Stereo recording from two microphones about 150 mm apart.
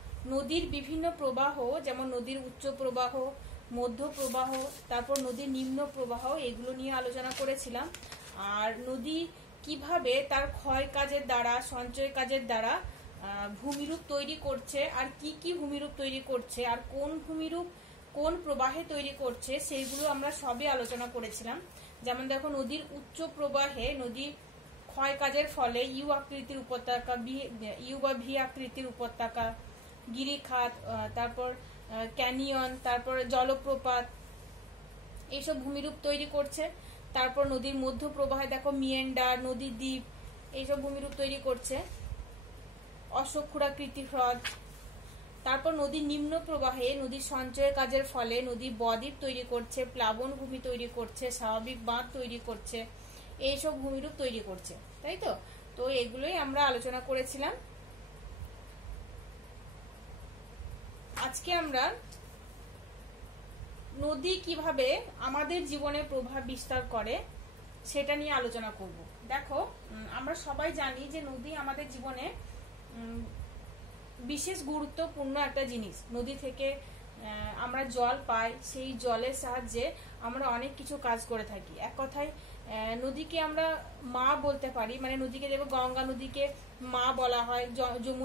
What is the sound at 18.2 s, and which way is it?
A woman's voice, 45° right (ahead or behind).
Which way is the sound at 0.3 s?
40° right (ahead or behind).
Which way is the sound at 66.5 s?
45° right (ahead or behind).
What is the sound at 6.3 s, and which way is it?
A woman's voice, 45° right (ahead or behind).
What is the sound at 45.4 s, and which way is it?
A woman's voice, 40° right (ahead or behind).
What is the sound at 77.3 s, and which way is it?
Speech, 40° right (ahead or behind).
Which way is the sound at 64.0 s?
50° right (ahead or behind).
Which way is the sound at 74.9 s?
45° right (ahead or behind).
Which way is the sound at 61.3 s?
45° right (ahead or behind).